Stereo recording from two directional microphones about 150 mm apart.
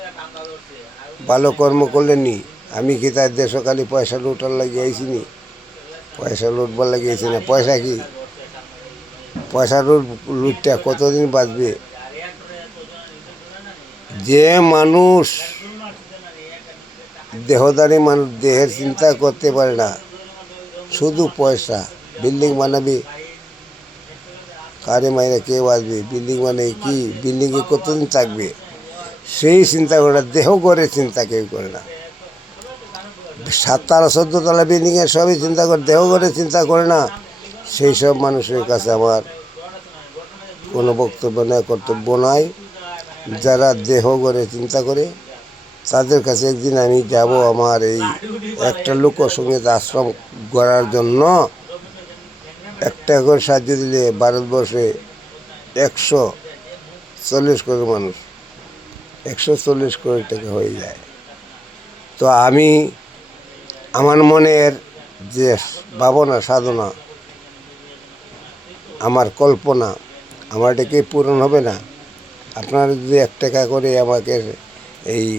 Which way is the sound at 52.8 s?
15° left (ahead or behind).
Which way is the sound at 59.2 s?
15° left (ahead or behind).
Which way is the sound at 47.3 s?
Centre (ahead or behind).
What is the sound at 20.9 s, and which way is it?
Speech, 20° left (ahead or behind).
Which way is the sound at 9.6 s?
20° left (ahead or behind).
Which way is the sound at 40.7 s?
Centre (ahead or behind).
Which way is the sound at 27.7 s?
Centre (ahead or behind).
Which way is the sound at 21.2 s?
Centre (ahead or behind).